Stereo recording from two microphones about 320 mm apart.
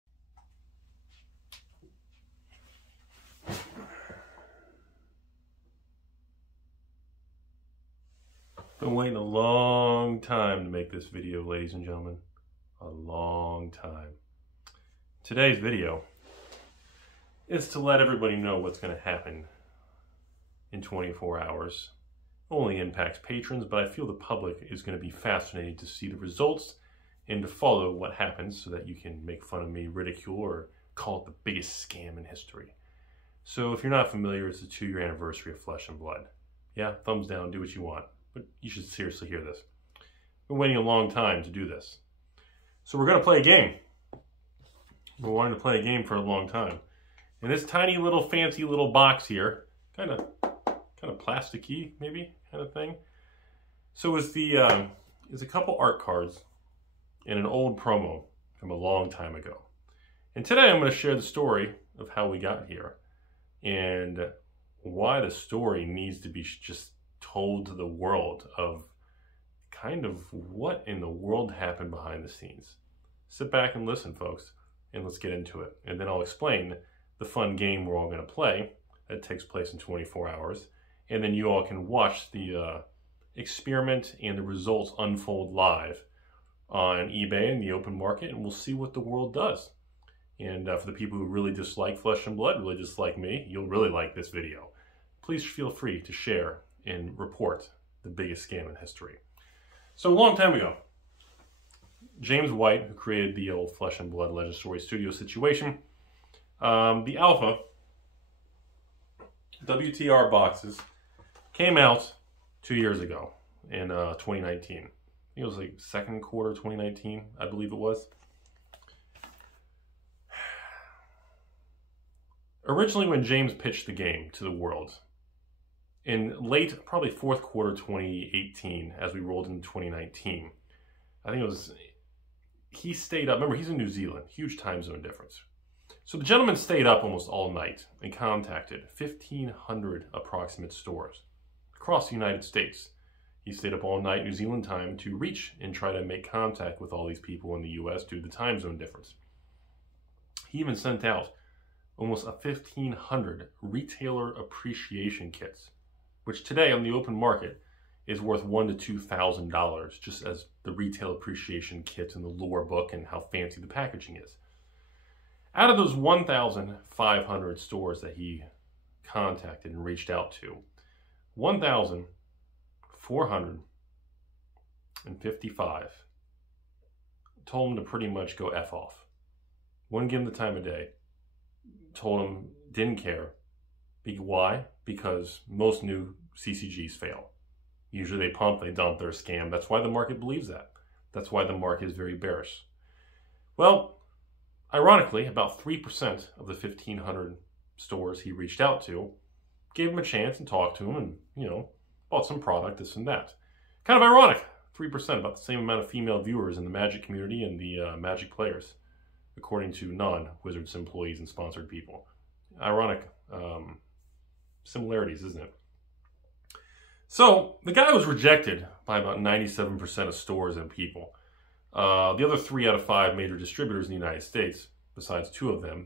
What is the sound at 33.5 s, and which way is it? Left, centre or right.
Speech, centre.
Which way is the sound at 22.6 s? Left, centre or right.
Centre.